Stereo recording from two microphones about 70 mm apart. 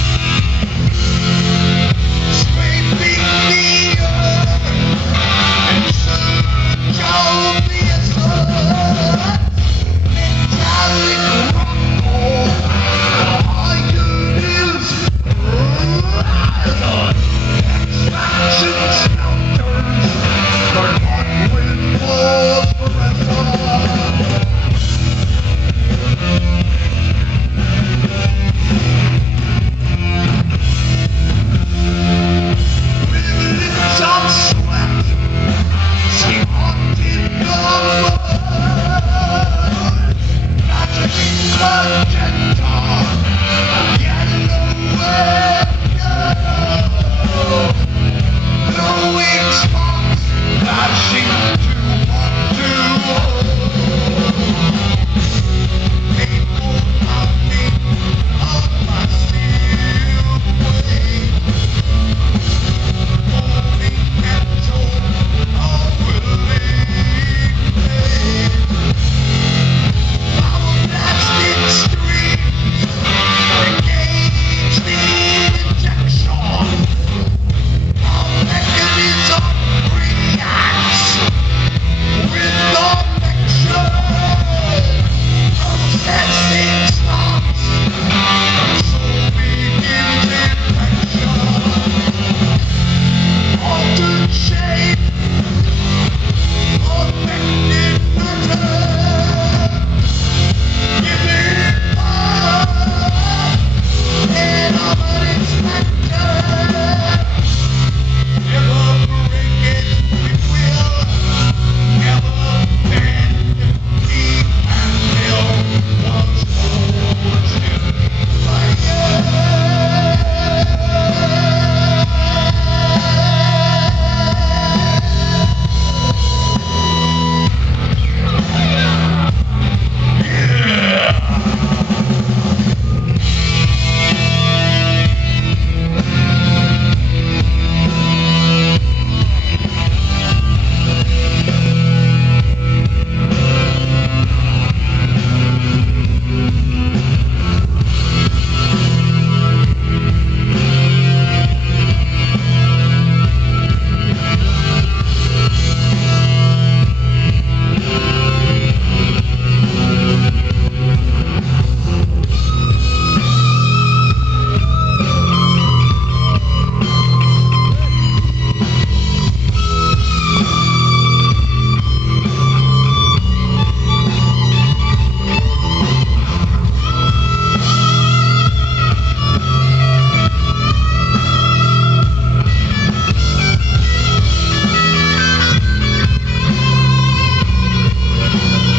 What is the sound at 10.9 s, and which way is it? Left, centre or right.
Music, left.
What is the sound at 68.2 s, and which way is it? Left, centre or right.
Music, centre.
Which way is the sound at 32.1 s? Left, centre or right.
Left.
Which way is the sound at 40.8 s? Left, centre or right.
Centre.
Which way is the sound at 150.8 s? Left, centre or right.
Left.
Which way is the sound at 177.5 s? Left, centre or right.
Left.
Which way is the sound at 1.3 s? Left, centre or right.
Centre.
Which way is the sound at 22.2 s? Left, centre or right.
Left.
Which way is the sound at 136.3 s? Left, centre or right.
Left.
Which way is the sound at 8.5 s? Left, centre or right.
Centre.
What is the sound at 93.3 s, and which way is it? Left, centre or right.
Music, centre.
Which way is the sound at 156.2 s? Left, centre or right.
Left.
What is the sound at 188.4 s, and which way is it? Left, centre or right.
Music, left.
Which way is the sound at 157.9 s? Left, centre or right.
Left.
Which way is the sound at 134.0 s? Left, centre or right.
Left.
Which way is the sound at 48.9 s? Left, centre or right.
Left.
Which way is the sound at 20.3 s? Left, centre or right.
Left.